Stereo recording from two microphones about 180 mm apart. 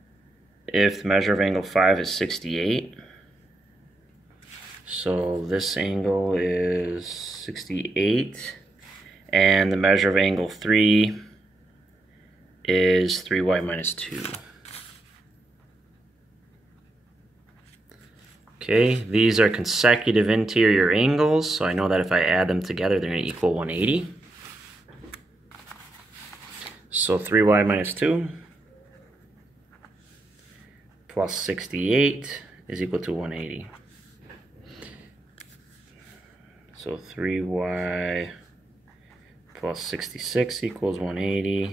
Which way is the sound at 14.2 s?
35° left (ahead or behind).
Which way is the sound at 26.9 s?
10° right (ahead or behind).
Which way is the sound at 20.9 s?
Centre (ahead or behind).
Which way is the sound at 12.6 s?
Centre (ahead or behind).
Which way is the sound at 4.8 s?
5° right (ahead or behind).